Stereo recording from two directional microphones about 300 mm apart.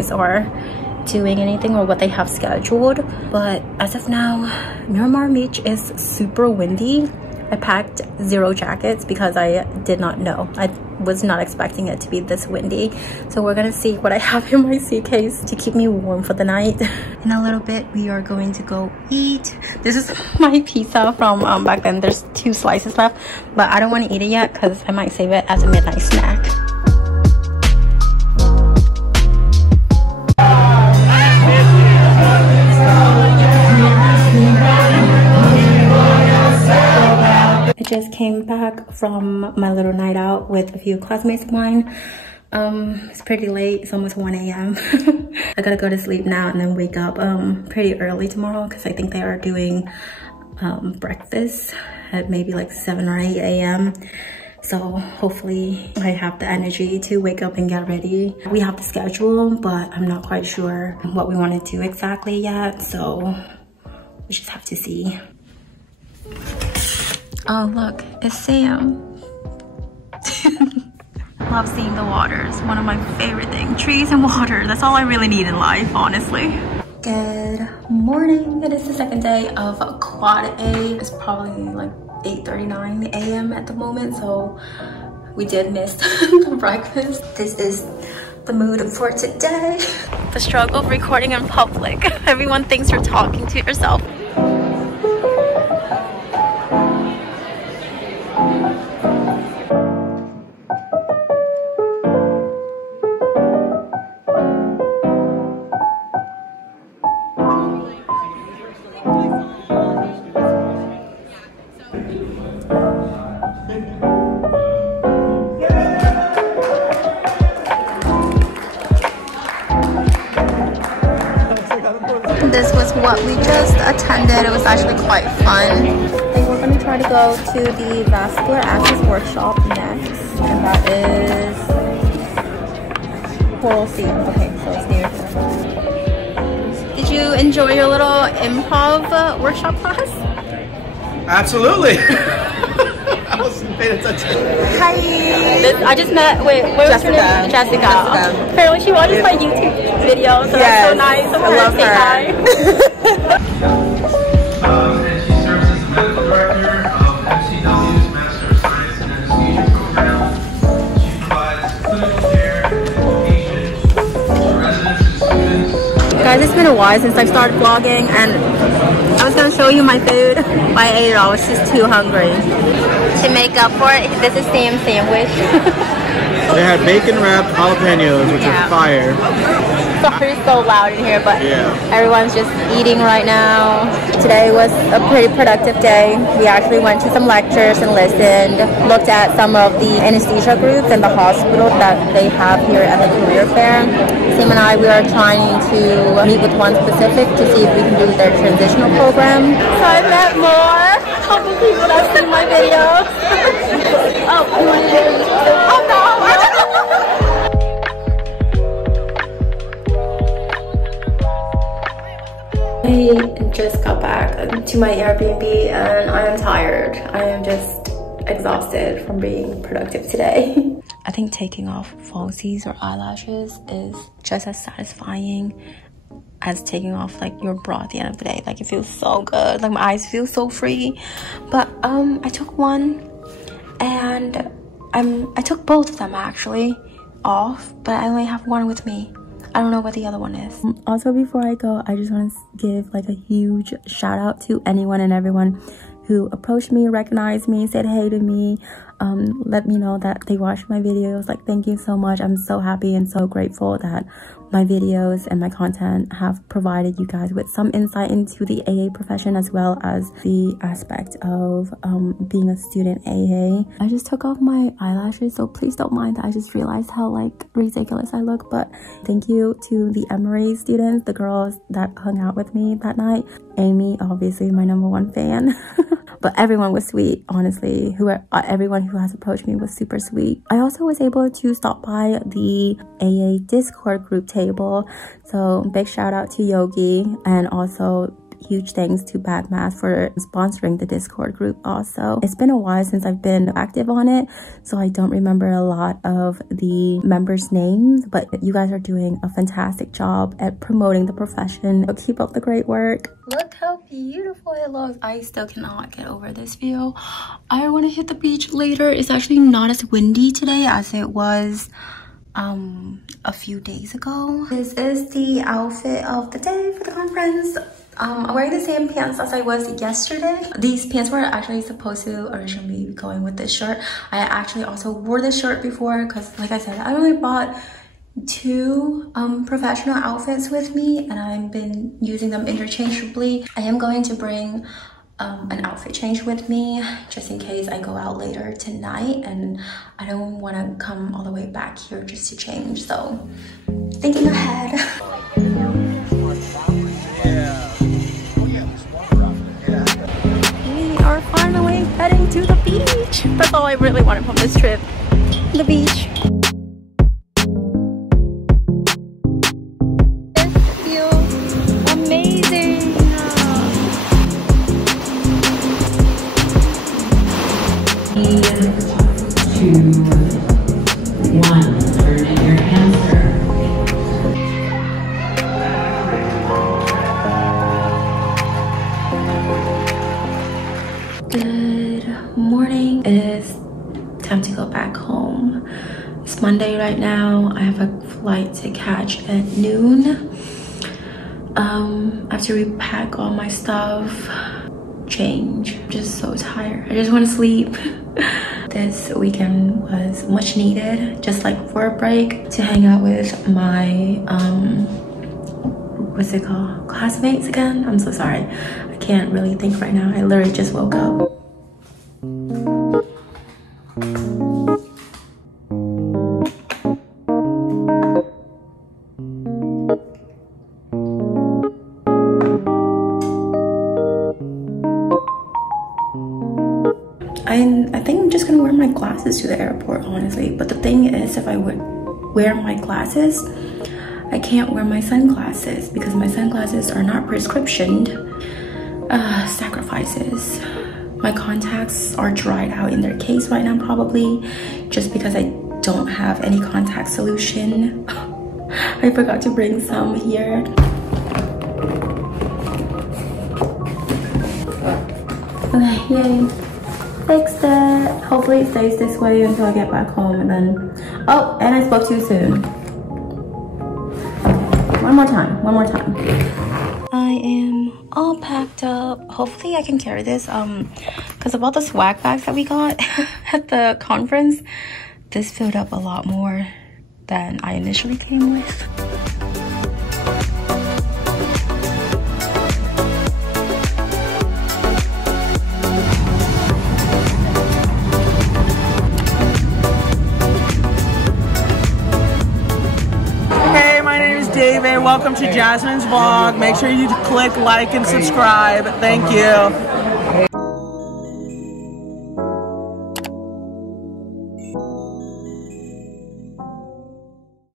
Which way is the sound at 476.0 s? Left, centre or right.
Centre.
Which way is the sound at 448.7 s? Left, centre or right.
Centre.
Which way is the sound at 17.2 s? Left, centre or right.
Centre.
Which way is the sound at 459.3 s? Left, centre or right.
Centre.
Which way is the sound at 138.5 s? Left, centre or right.
Centre.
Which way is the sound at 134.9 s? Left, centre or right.
Centre.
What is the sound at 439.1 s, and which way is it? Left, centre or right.
A woman's voice, centre.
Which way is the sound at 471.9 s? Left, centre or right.
Centre.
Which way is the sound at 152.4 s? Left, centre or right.
Centre.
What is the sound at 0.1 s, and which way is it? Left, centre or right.
A woman's voice, centre.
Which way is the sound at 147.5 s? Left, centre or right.
Centre.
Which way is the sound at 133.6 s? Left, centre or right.
Centre.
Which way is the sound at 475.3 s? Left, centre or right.
Centre.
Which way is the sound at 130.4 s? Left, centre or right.
Centre.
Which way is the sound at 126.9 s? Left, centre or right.
Centre.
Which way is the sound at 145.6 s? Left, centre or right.
Centre.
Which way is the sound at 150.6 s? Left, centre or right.
Centre.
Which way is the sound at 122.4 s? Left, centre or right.
Centre.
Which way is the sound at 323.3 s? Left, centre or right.
Centre.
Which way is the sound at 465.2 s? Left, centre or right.
Centre.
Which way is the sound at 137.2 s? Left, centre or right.
Centre.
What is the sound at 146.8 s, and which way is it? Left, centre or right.
Speech, centre.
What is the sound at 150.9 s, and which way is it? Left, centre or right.
Speech, centre.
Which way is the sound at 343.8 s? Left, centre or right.
Centre.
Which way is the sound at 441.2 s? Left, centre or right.
Centre.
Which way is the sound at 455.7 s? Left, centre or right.
Centre.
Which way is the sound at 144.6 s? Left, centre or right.
Centre.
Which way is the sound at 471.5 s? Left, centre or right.
Centre.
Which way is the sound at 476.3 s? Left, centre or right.
Centre.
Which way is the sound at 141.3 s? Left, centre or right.
Centre.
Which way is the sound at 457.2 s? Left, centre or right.
Centre.